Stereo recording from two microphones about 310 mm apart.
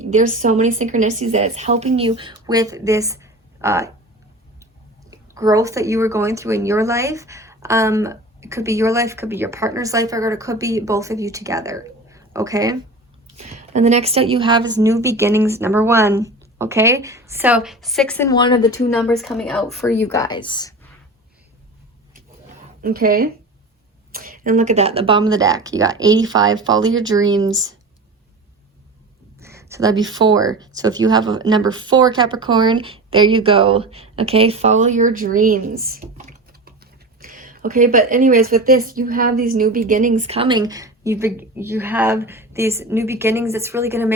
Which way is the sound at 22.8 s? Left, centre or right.
Right.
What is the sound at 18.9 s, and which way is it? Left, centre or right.
Speech, centre.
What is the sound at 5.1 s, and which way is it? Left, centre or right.
Speech, centre.